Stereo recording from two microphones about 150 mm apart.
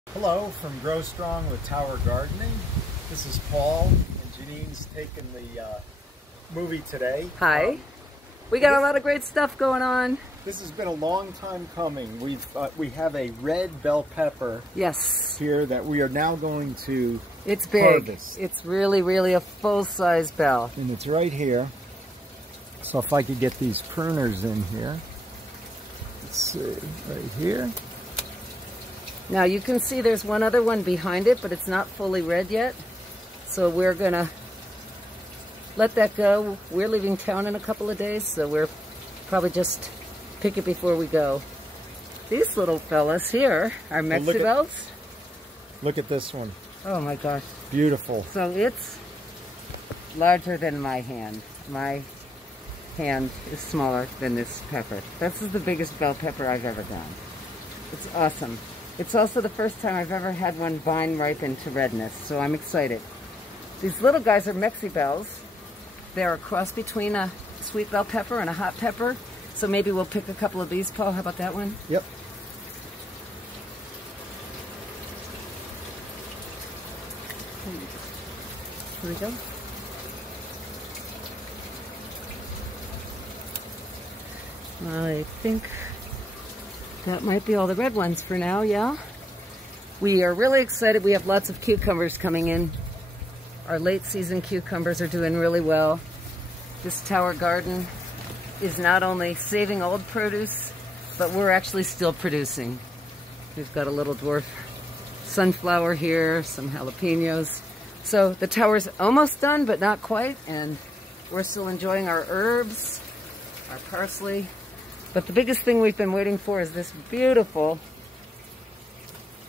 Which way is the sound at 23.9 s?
20° right (ahead or behind).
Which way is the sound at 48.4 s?
5° left (ahead or behind).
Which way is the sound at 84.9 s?
10° right (ahead or behind).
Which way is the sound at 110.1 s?
15° left (ahead or behind).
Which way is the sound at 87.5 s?
Centre (ahead or behind).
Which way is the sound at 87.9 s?
15° left (ahead or behind).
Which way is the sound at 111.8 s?
10° left (ahead or behind).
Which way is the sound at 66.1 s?
5° left (ahead or behind).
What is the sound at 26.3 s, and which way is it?
Speech, 20° right (ahead or behind).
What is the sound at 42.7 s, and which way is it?
Speech, 10° right (ahead or behind).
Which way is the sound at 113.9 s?
15° left (ahead or behind).